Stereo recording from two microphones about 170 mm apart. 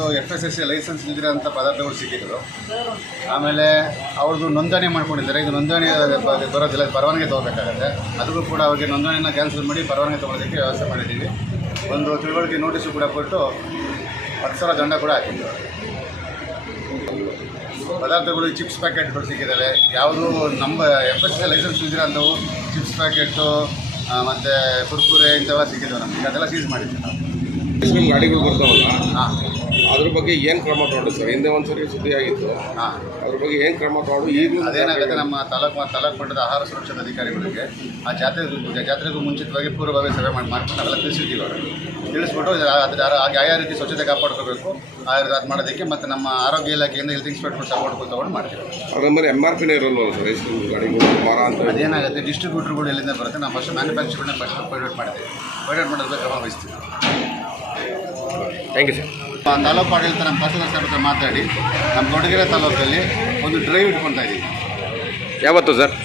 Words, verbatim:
F S S C licence ಇಲ್ದಿರೋಂಥ ಪದಾರ್ಥಗಳು ಸಿಕ್ಕಿದ್ರು. ಆಮೇಲೆ ಅವ್ರದ್ದು ನೋಂದಣಿ ಮಾಡ್ಕೊಂಡಿದ್ದಾರೆ. ಇದು ನೋಂದಣಿ ಬರೋದಿಲ್ಲ, ಪರವಾನಗಿ ತೊಗೋಬೇಕಾಗುತ್ತೆ. ಅದಕ್ಕೂ ಕೂಡ ಅವ್ರಿಗೆ ನೋಂದಣಿನ ಕ್ಯಾನ್ಸಲ್ ಮಾಡಿ ಪರವಾನಗಿ ತೊಗೊಳೋದಕ್ಕೆ ವ್ಯವಸ್ಥೆ ಮಾಡಿದ್ದೀವಿ. ಒಂದು ತಿಳುವಳಿಕೆ ನೋಟಿಸು ಕೂಡ ಕೊಟ್ಟು ಹತ್ತು ಸಾವಿರ ದಂಡ ಕೂಡ ಹಾಕಿದ್ದು. ಪದಾರ್ಥಗಳು ಚಿಪ್ಸ್ ಪ್ಯಾಕೆಟ್ಗಳು ಸಿಕ್ಕಿದ್ದಾವೆ. ಯಾವುದೂ ನಮ್ಮ ಎಫ್ ಎಸ್ ಸಿ ಲೈಸೆನ್ಸ್ ಇಲ್ದಿರೋ ಅಂಥವು ಚಿಪ್ಸ್ ಪ್ಯಾಕೆಟು ಮತ್ತು ಕುರ್ಕುರೆ ಇಂಥವೆಲ್ಲ ಸಿಕ್ಕಿದ್ದಾವೆ. ನಮಗೆ ಅದೆಲ್ಲ ಸೀಸ್ ಮಾಡಿದ್ವಿ ನಾವು. ಗಾಡಿಗಳು ಬರ್ತಾವಲ್ಲ, ಹಾಂ, ಅದ್ರ ಬಗ್ಗೆ ಏನು ಕ್ರಮ ತಗೊಂಡು ಸರ್? ಹಿಂದೆ ಒಂದು ಸರಿ ಸುದ್ದಿ ಆಗಿತ್ತು. ಹಾಂ, ಅದ್ರ ಬಗ್ಗೆ ಏನು ಕ್ರಮ ತಗೊಂಡು ಈಗ ಅದೇನಾಗುತ್ತೆ, ನಮ್ಮ ತಾಲೂಕು ತಾಲೂಕು ಮಟ್ಟದ ಆಹಾರ ಸುರಕ್ಷತಾ ಅಧಿಕಾರಿಗಳಿಗೆ ಆ ಜಾತ್ರೆ ಜಾತ್ರೆಗೂ ಮುಂಚಿತವಾಗಿ ಪೂರ್ವಭಾವಿ ಸಭೆ ಮಾಡಿ ಮಾಡ್ಕೊಂಡು ನಾವೆಲ್ಲ ತಿಳಿಸಿದ್ದೀವಿ. ಅವರಿಗೆ ತಿಳಿಸ್ಬಿಟ್ಟು ಅದ್ರ ಯಾವ ರೀತಿ ಸ್ವಚ್ಛತೆ ಕಾಪಾಡ್ಕೋಬೇಕು ಅದು ಮಾಡೋದಕ್ಕೆ, ಮತ್ತು ನಮ್ಮ ಆರೋಗ್ಯ ಇಲಾಖೆಯಿಂದ ಹೆಲ್ತ್ ಇನ್ಸ್ಪೆಕ್ಟರ್ ಸಪೋರ್ಟ್ ತೊಗೊಂಡು ಮಾಡ್ತೀವಿ. ಅದ್ರ ಎಮ್ ಆರ್ ಪಿನೇ ಇರಲ್ಲ ಸರ್ ಗಾಡಿಗಳು ಮಾರ ಅಂತ? ಅದೇನಾಗುತ್ತೆ, ಡಿಸ್ಟ್ರಿಬ್ಯೂಟರ್ಗಳು ಎಲ್ಲಿಂದ ಬರುತ್ತೆ, ನಾವು ಫಸ್ಟ್ ಮ್ಯಾನುಫ್ಯಾಕ್ಚರ್ನ ಫಸ್ಟ್ ಪೈರೇಟ್ ಮಾಡ್ತೀವಿ. ಪೈರೇಟ್ ಮಾಡೋದ್ರ ಕ್ರಮ ವಹಿಸ್ತೀವಿ. Thank you sir. ತಾಲೂಕು ಆಡಳಿತ ನಮ್ಮ ತಹಸೀಲ್ದಾರ್ ಸರ್ ಹತ್ರ ಮಾತಾಡಿ ನಮ್ಮ ಕೊಡಗೆರೆ ತಾಲೂಕಲ್ಲಿ ಒಂದು ಡ್ರೈವ್ ಇಟ್ಕೊಳ್ತಾ ಇದ್ದೀವಿ. ಯಾವತ್ತು ಸರ್?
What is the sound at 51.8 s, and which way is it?
A man's voice, 5° right (ahead or behind).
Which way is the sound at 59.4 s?
Centre (ahead or behind).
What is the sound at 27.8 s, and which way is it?
A man's voice, 90° right.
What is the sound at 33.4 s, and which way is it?
A man's voice, 90° right.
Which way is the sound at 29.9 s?
90° right.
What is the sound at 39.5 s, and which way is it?
A man's voice, centre (ahead or behind).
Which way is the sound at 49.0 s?
90° right.